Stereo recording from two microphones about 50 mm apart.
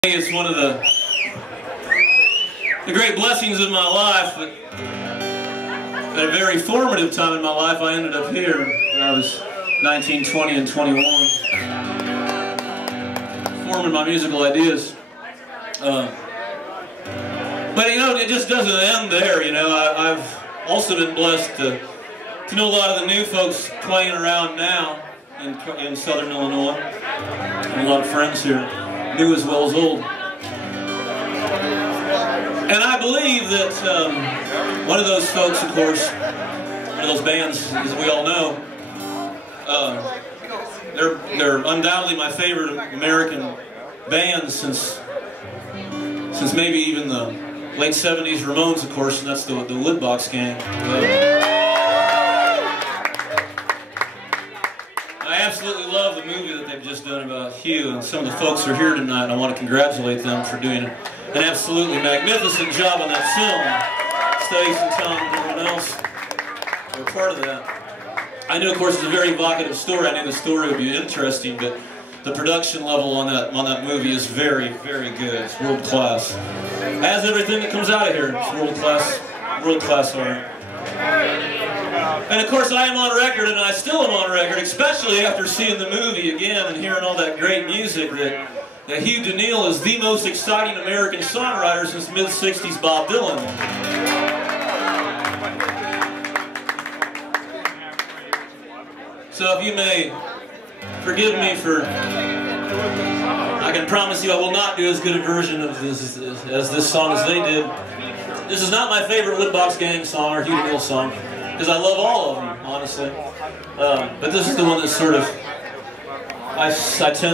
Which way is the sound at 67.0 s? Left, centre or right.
Right.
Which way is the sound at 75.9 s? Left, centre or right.
Right.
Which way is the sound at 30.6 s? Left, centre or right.
Right.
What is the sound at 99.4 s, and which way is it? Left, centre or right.
A man's voice, right.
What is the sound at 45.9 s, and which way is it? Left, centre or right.
Music, right.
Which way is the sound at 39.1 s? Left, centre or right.
Right.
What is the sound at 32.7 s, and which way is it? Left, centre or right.
A man's voice, right.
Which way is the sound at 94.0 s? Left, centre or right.
Right.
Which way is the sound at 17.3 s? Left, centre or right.
Right.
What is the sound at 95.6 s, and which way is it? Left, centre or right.
Music, right.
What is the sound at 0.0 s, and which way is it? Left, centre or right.
A man's voice, right.